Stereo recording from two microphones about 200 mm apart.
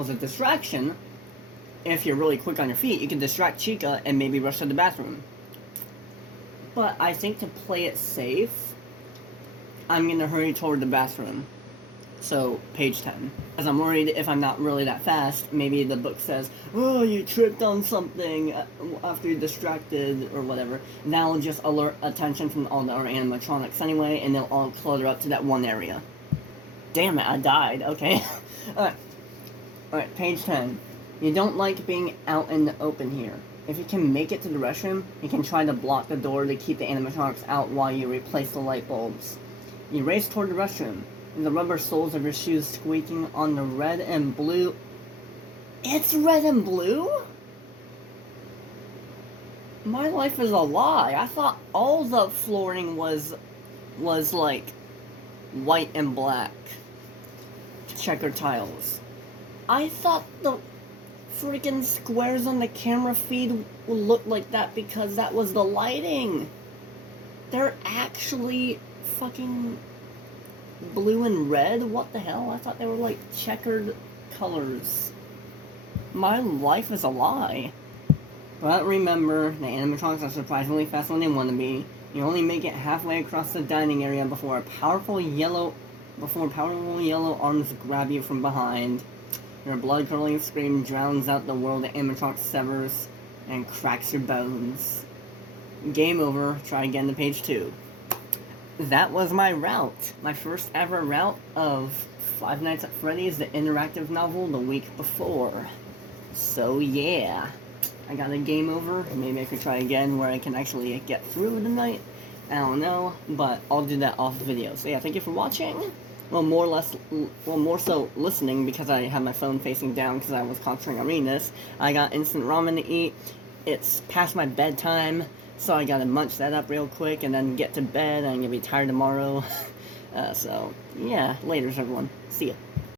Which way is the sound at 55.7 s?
35° right (ahead or behind).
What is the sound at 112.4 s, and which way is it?
Speech, 40° right (ahead or behind).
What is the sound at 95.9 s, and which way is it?
Speech, 40° right (ahead or behind).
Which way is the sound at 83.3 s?
35° right (ahead or behind).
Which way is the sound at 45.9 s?
30° right (ahead or behind).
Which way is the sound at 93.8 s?
30° right (ahead or behind).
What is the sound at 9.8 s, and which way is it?
Speech, 40° right (ahead or behind).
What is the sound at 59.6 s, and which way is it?
A woman's voice, 35° right (ahead or behind).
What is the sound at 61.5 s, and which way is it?
Speech, 35° right (ahead or behind).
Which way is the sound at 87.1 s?
35° right (ahead or behind).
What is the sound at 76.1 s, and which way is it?
Speech, 35° right (ahead or behind).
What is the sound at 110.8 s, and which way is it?
Speech, 40° right (ahead or behind).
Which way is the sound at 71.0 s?
40° right (ahead or behind).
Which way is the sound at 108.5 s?
40° right (ahead or behind).